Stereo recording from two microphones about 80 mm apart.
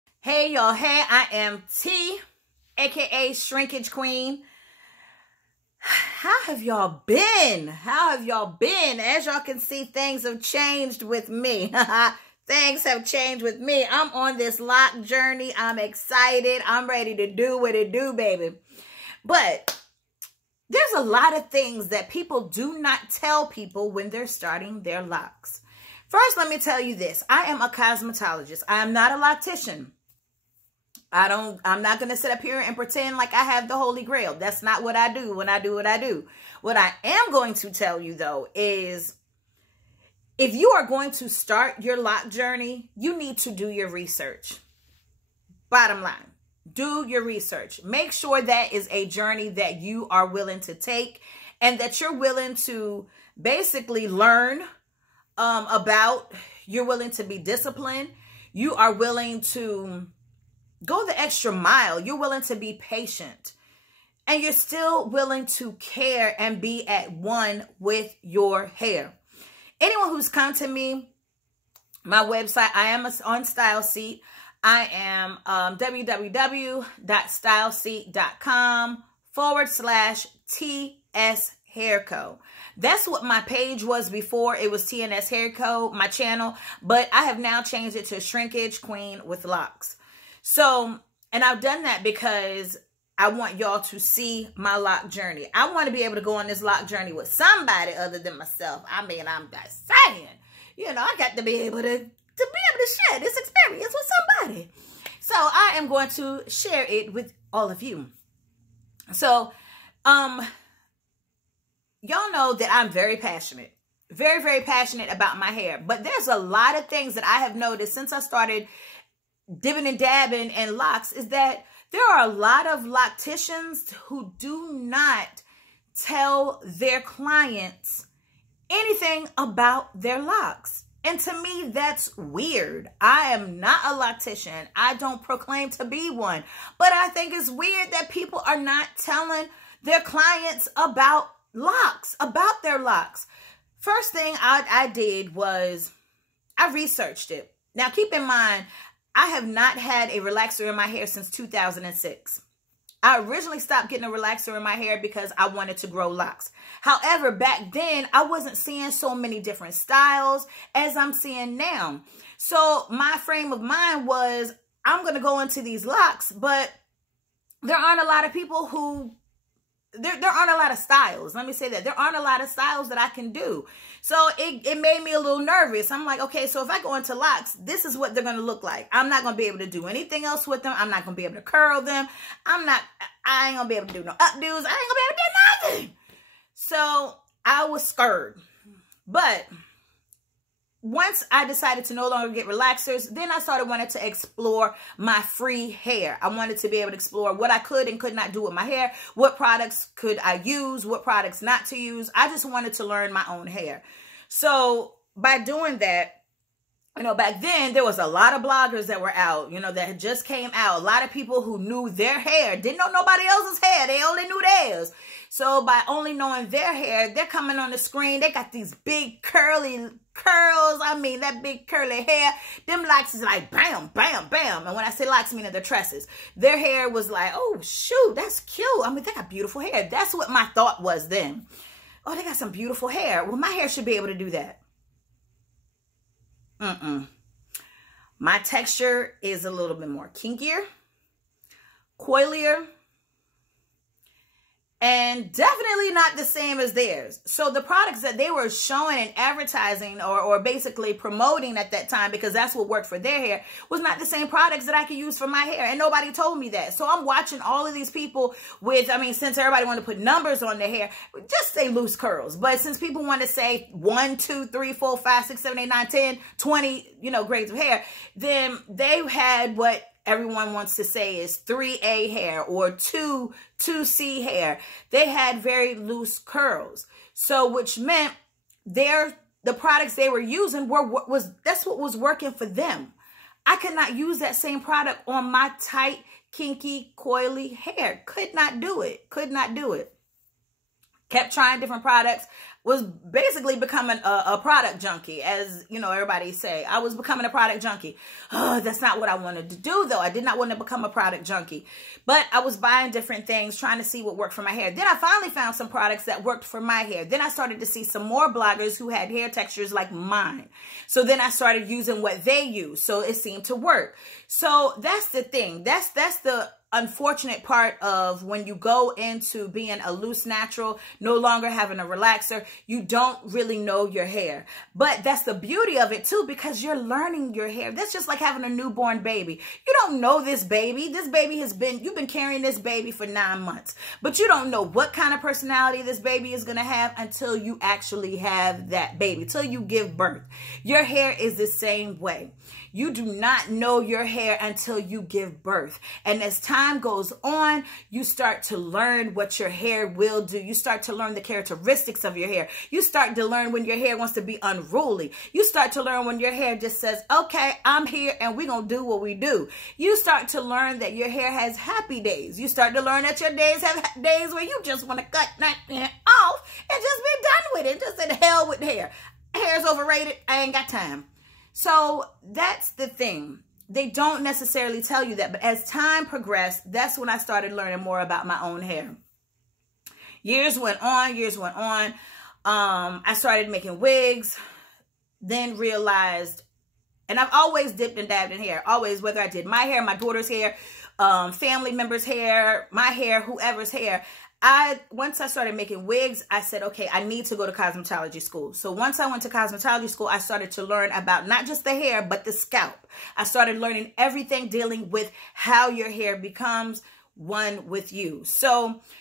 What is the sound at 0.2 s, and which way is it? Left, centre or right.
Speech, right.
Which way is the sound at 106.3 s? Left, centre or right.
Right.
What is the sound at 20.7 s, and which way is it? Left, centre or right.
Speech, right.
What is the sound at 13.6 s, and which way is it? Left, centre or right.
Speech, right.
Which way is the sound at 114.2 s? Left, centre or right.
Right.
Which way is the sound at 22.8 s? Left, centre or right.
Right.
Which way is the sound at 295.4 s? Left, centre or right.
Right.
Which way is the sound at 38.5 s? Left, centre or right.
Right.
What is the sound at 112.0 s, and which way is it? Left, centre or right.
A woman's voice, right.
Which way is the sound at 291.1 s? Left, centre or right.
Right.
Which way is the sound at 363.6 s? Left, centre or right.
Right.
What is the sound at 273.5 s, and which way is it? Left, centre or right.
A woman's voice, right.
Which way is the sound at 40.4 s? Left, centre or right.
Right.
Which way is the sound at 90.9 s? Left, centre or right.
Right.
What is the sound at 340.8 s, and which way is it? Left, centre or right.
A woman's voice, right.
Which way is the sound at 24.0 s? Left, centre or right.
Right.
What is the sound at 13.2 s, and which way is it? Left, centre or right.
Speech, centre.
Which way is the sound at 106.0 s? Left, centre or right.
Right.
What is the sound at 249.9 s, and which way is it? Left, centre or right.
Speech, right.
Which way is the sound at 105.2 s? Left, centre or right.
Right.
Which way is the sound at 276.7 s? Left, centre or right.
Right.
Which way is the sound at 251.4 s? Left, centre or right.
Right.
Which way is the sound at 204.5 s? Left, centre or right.
Right.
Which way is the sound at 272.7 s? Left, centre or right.
Right.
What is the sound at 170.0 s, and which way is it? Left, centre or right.
A woman's voice, right.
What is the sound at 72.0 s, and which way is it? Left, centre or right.
Speech, right.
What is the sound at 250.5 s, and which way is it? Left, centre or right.
Speech, right.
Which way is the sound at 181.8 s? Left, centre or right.
Right.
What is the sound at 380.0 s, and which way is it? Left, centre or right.
A woman's voice, right.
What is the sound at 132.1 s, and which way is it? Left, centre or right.
Speech, centre.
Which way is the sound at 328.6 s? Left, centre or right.
Right.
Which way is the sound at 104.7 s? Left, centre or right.
Right.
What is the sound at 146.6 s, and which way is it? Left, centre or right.
A woman's voice, right.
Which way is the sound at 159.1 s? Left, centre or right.
Right.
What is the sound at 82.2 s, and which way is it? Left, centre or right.
Speech, right.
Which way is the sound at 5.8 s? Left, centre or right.
Right.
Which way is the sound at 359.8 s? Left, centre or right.
Right.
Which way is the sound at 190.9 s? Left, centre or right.
Right.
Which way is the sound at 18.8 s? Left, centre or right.
Right.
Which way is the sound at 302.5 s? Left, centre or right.
Right.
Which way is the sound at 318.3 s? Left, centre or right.
Right.